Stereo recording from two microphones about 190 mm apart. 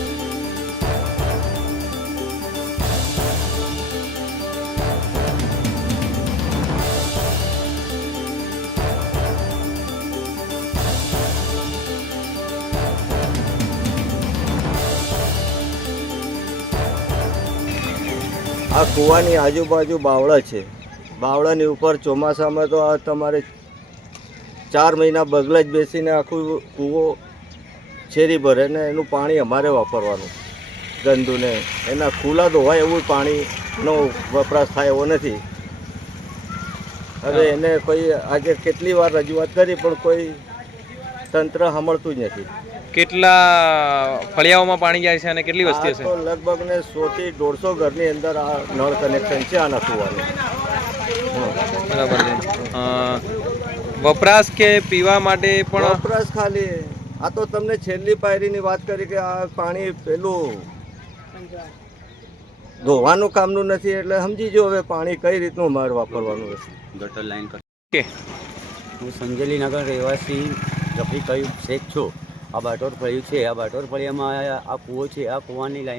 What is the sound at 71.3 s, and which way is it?
Speech, 5° right (ahead or behind).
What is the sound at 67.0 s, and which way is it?
Speech, 30° right (ahead or behind).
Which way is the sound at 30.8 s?
70° right (ahead or behind).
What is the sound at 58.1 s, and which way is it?
Speech, 5° right (ahead or behind).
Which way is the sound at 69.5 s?
5° right (ahead or behind).